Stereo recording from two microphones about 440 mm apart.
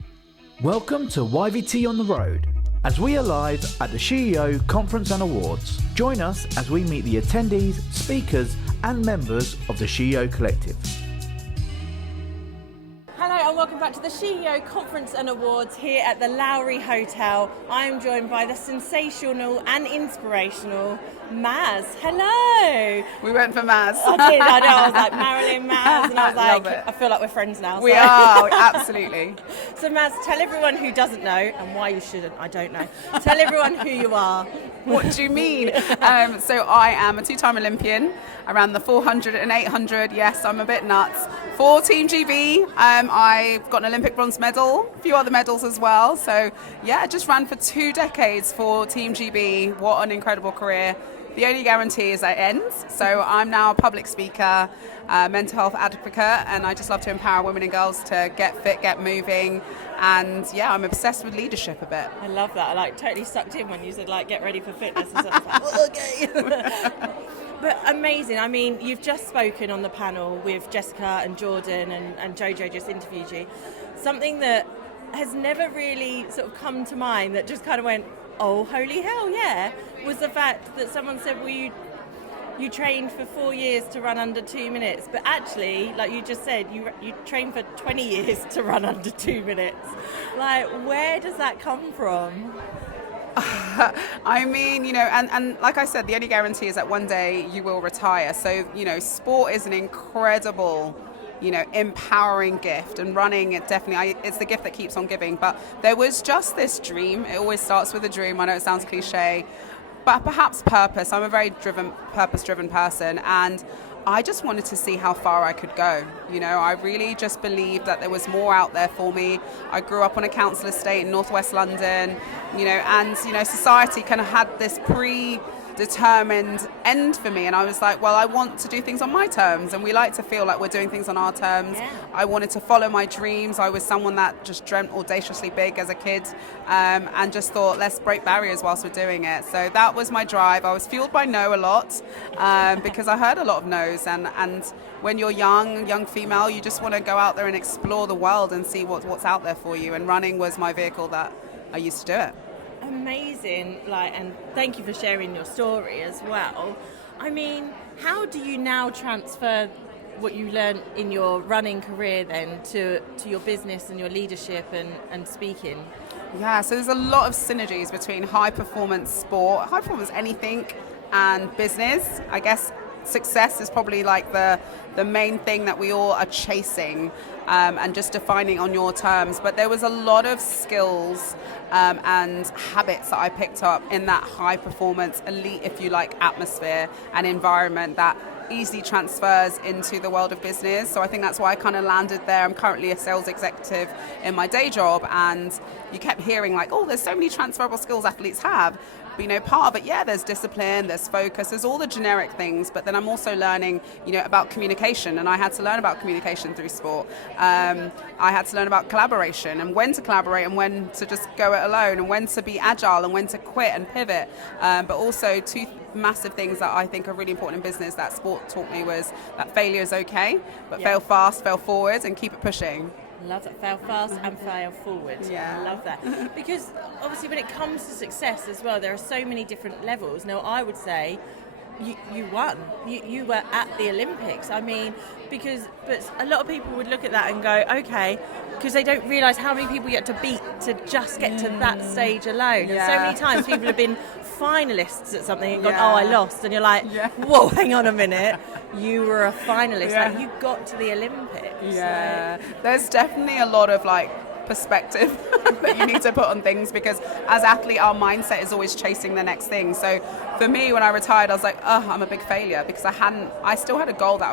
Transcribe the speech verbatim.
Welcome to Y V T on the Road, as we are live at the C E O Conference and Awards. Join us as we meet the attendees, speakers and members of the C E O Collective. Hello and welcome back to the C E O Conference and Awards here at the Lowry Hotel. I am joined by the sensational and inspirational Maz. Hello. We went for Maz. I did, I know. I was like Marilyn, Maz, and I was like, I feel like we're friends now. We so. are, absolutely. So Maz, tell everyone who doesn't know, and why you shouldn't, I don't know. Tell everyone who you are. What do you mean? um, so I am a two-time Olympian. I ran the four hundred and eight hundred. Yes, I'm a bit nuts. For Team G B, um, I've got an Olympic bronze medal, a few other medals as well. So yeah, just ran for two decades for Team G B. What an incredible career. The only guarantee is that it ends. So I'm now a public speaker, uh, mental health advocate, and I just love to empower women and girls to get fit, get moving. And yeah, I'm obsessed with leadership a bit. I love that. I like totally sucked in when you said like get ready for fitness and stuff. I was like, okay. But amazing. I mean, you've just spoken on the panel with Jessica and Jordan, and, and Jojo just interviewed you. Something that has never really sort of come to mind that just kind of went, oh, holy hell, yeah, was the fact that someone said, well, you, you trained for four years to run under two minutes. But actually, like you just said, you you trained for twenty years to run under two minutes. Like, where does that come from? I mean, you know, and, and like I said, the only guarantee is that one day you will retire. So, you know, sport is an incredible, you know, empowering gift, and running, it definitely, I, it's the gift that keeps on giving. But there was just this dream. It always starts with a dream. I know it sounds cliche, but perhaps purpose. I'm a very driven, purpose-driven person, and I just wanted to see how far I could go. You know, I really just believed that there was more out there for me. I grew up on a council estate in northwest London, you know, and, you know, society kind of had this predetermined end for me. And I was like, well, I want to do things on my terms. And we like to feel like we're doing things on our terms. Yeah. I wanted to follow my dreams. I was someone that just dreamt audaciously big as a kid, um, and just thought, let's break barriers whilst we're doing it. So that was my drive. I was fueled by no a lot, um, because I heard a lot of no's. And, and when you're young, young female, you just want to go out there and explore the world and see what, what's out there for you. And running was my vehicle that I used to do it. Amazing, like, and thank you for sharing your story as well. I mean, how do you now transfer what you learned in your running career then to, to your business and your leadership and, and speaking? Yeah, so there's a lot of synergies between high performance sport, high performance anything, and business. I guess success is probably like the the main thing that we all are chasing, um, and just defining on your terms. But there was a lot of skills um, and habits that I picked up in that high performance, elite, if you like, atmosphere and environment that easily transfers into the world of business. So I think that's why I kind of landed there. I'm currently a sales executive in my day job, and you kept hearing like, oh, there's so many transferable skills athletes have. But, you know, part of it, yeah, there's discipline, there's focus, there's all the generic things, but then I'm also learning, you know, about communication, and I had to learn about communication through sport. Um, I had to learn about collaboration, and when to collaborate and when to just go it alone, and when to be agile and when to quit and pivot. Um, but also two massive things that I think are really important in business that sport taught me was that failure is okay, but yeah. fail fast, fail forward, and keep it pushing. Love that, fail fast and fail forward. Yeah. I love that. Because obviously when it comes to success as well, there are so many different levels. Now I would say you, you won. You, you were at the Olympics. I mean, because but a lot of people would look at that and go, okay, because they don't realise how many people you had to beat to just get to that stage alone. Yeah. And so many times people have been finalists at something and gone, yeah. oh, I lost. And you're like, yeah. whoa, hang on a minute. You were a finalist. Yeah. Like, you got to the Olympics. Yeah. Like, there's definitely a lot of, like, perspective that you need to put on things, because as athlete our mindset is always chasing the next thing. So for me, when I retired, I was like, oh, I'm a big failure, because I hadn't I still had a goal that I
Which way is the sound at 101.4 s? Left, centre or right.
Left.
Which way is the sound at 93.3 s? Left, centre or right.
Left.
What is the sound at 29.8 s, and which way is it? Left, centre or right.
A woman's voice, right.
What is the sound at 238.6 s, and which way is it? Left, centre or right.
A woman's voice, right.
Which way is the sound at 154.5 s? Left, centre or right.
Right.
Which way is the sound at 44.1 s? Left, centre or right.
Left.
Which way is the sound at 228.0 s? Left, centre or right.
Right.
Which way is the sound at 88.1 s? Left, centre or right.
Right.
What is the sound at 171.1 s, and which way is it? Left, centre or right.
A man's voice, left.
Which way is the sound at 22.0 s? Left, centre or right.
Right.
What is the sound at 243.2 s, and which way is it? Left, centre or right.
A woman's voice, right.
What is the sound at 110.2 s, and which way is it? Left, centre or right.
A woman's voice, left.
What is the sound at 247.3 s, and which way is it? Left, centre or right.
Speech, right.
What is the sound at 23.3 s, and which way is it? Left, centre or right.
A woman's voice, left.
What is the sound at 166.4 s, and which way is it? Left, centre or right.
A woman's voice, left.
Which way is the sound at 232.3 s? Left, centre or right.
Right.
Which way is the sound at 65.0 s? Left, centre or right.
Left.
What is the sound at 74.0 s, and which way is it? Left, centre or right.
A woman's voice, right.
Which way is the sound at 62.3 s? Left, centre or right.
Right.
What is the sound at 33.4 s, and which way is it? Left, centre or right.
Speech, right.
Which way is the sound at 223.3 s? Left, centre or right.
Right.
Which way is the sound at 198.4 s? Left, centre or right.
Left.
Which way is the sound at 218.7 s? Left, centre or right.
Left.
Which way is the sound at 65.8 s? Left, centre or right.
Right.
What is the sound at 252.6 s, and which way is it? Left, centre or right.
A woman's voice, left.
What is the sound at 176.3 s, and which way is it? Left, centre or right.
A woman's voice, left.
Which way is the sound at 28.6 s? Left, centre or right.
Left.